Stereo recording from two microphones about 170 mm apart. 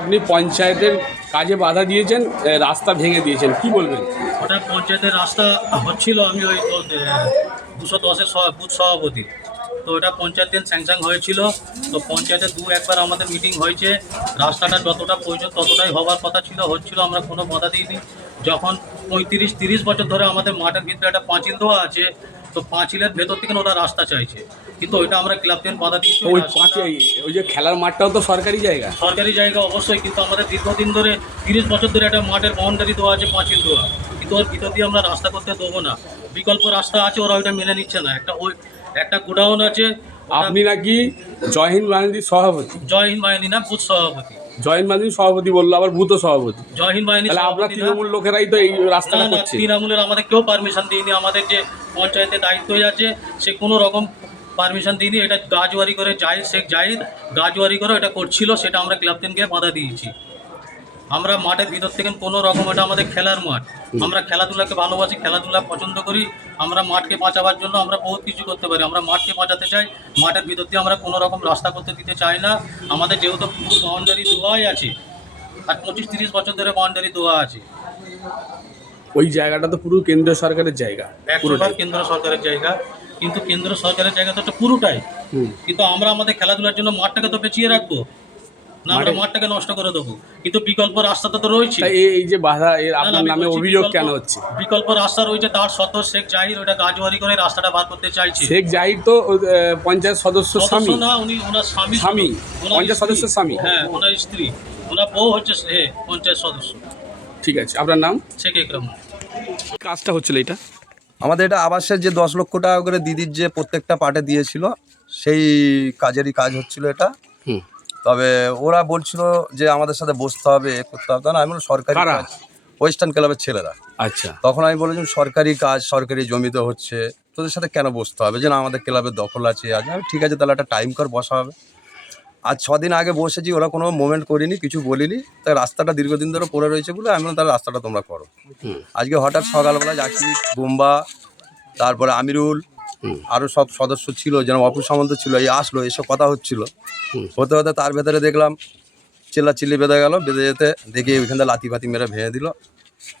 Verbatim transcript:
আপনি পঞ্চায়েতের কাজে বাধা দিয়েছেন, রাস্তা ভেঙে দিয়েছেন, কি বলবেন? ওটা পঞ্চায়েতের রাস্তা হচ্ছিল, আমি ওই দুশো দশের বুথ সভাপতি, তো ওটা পঞ্চায়েতের স্যাংশন হয়েছিল। তো পঞ্চায়েতে দু একবার আমাদের মিটিং হয়েছে, রাস্তাটা যতটা প্রয়োজন ততটাই হওয়ার কথা ছিল, হচ্ছিল, আমরা কোনো বাধা দিইনি। যখন পঁয়ত্রিশ তিরিশ বছর ধরে আমাদের মাঠের ভিতরে একটা পাঁচিল দেওয়া আছে, তো পাঁচিলের ভেতর থেকে ওরা রাস্তা চাইছে, কিন্তু ওইটা আমরা ক্লাব থেকে বাধা দিচ্ছি। ওই ওই যে খেলার মাঠটাও তো সরকারি জায়গা, সরকারি জায়গা অবশ্যই, কিন্তু আমাদের দীর্ঘদিন ধরে তিরিশ বছর ধরে একটা মাঠের বাউন্ডারি দেওয়া আছে, পাঁচিল দেওয়া, কিন্তু ওর ভিতর দিয়ে আমরা রাস্তা করতে দেবো না। বিকল্প রাস্তা আছে, ওরা ওইটা মেনে নিচ্ছে না। একটা ওই একটা গোডাউন আছে। আপনি নাকি জয় হিন্দ বাহিনীর সভাপতি? জয় হিন্দ বাহিনী না, বুথ সভাপতি। জয় হিন্দ বাহিনীর সভাপতি বললো, আবার বুথ সভাপতি। জয় হিন্দ বাহিনী, আপনার তৃণমূল লোকেরাই তো এই রাস্তাটা করছে। তৃণমূলের আমাদের কেউ পারমিশন দিইনি, আমাদের যে পঞ্চায়েতের দায়িত্ব হয়ে আছে সে কোনো রকম পারমিশন দিইনি। এটা গাজওয়ারি করে জাহিদ শেখ জাহিদ গাজওয়ারি করে এটা করছিল, সেটা আমরা ক্লাব থেকে বাধা দিয়েছি। আমরা মাঠের ভিতর থেকে কোনো রকম, এটা আমাদের খেলার মাঠ, আমরা খেলাধুলাকে ভালোবাসি, খেলাধুলা পছন্দ করি, আমরা মাঠকে বাঁচাবার জন্য আমরা বহুত কিছু করতে পারি, আমরা মাঠকে বাঁচাতে চাই। মাঠের ভিতর দিয়ে আমরা কোনো রকম রাস্তা করতে দিতে চাই না। আমাদের যেহেতু পুরো বাউন্ডারি দেওয়াই আছে, আর পঁচিশ তিরিশ বছর ধরে বাউন্ডারি দেওয়া আছে। ওই জায়গাটা তো পুরো কেন্দ্র সরকারের জায়গা, পুরোটাই কেন্দ্র সরকারের জায়গা, কিন্তু কেন্দ্র সরকারের জায়গা তো পুরোটাই, কিন্তু আমরা আমাদের খেলাধুলার জন্য মাঠটাকে তো বেঁচিয়ে রাখবো না, আমরা মাঠটাকে নষ্ট করে দেবো। কিন্তু বিকল্প রাস্তা তো রয়েছে। এই যে বাধা, আপনার নামে অভিযোগ কেন হচ্ছে? বিকল্প রাস্তা রয়েছে, তার সত্ত্বেও শেখ জাহির ওটা গাজওয়ারি করে রাস্তাটা বার করতে চাইছে। শেখ জাহির তো পঞ্চায়েত সদস্য স্বামী না, উনি ওনার স্বামী স্বামী পঞ্চায়েত সদস্যের স্বামী, হ্যাঁ, ওনার স্ত্রী, ওনার বউ হচ্ছে পঞ্চায়েত সদস্য। ঠিক আছে, আপনার নাম? শেখ একরাম। কাজটা হচ্ছিল এটা আমাদের, এটা আবাসের যে দশ লক্ষ টাকা করে দিদির যে প্রত্যেকটা পার্টে দিয়েছিল, সেই কাজেরই কাজ হচ্ছিল এটা। হুম, তবে ওরা বলছিল যে আমাদের সাথে বসতে হবে, করতে হবে না। আমি বললাম সরকারি কাজ, ওয়েস্টার্ন ক্লাবের ছেলেরা। আচ্ছা, তখন আমি বলেছিলাম সরকারি কাজ, সরকারি জমিতে হচ্ছে, তোদের সাথে কেন বসতে হবে, যে না আমাদের ক্লাবের দখল আছে। আগে আমি ঠিক আছে, তাহলে একটা টাইম কর, বসা হবে। আজ ছদিন আগে বসেছি, ওরা কোনো মুভমেন্ট করিনি, কিছু বলিনি। তাই রাস্তাটা দীর্ঘদিন ধরে পড়ে রয়েছে বলে আমি বললাম তাহলে রাস্তাটা তোমরা করো। আজকে হঠাৎ সকালবেলা যাচ্ছি, বোম্বা, তারপরে আমিরুল, আরও সব সদস্য ছিল, যেন অপু সামন্ত ছিল, এই আসলো, এসব কথা হচ্ছিল। হতে হতে তার ভেতরে দেখলাম চিল্লা চিল্লি বেঁধে গেল, বেঁধে যেতে দেখি ওইখান থেকে লাথি ফাতি মেরে ভেঙে দিল।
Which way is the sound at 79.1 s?
15° right (ahead or behind).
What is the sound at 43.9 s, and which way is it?
A man's voice, 10° right (ahead or behind).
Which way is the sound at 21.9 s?
15° right (ahead or behind).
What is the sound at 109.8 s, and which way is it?
Speech, 5° right (ahead or behind).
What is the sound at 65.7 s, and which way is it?
A man's voice, 15° right (ahead or behind).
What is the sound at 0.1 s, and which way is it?
Speech, 10° right (ahead or behind).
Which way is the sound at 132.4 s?
5° right (ahead or behind).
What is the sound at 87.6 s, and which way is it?
A man's voice, 15° right (ahead or behind).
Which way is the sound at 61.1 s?
15° right (ahead or behind).